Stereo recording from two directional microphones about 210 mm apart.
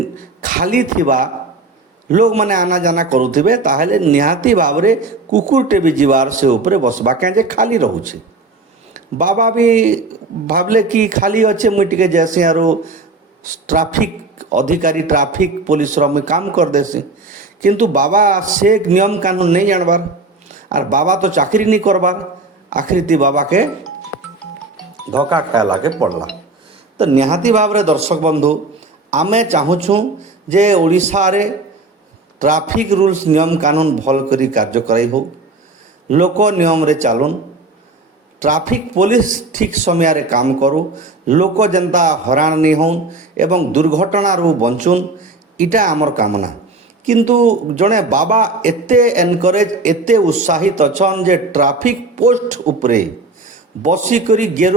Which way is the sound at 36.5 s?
35° right (ahead or behind).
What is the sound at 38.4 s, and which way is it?
A man's voice, 40° right (ahead or behind).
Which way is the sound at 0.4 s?
40° right (ahead or behind).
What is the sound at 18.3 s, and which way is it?
A man's voice, 40° right (ahead or behind).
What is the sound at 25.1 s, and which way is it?
Speech, 20° right (ahead or behind).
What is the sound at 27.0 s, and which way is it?
A man's voice, 30° right (ahead or behind).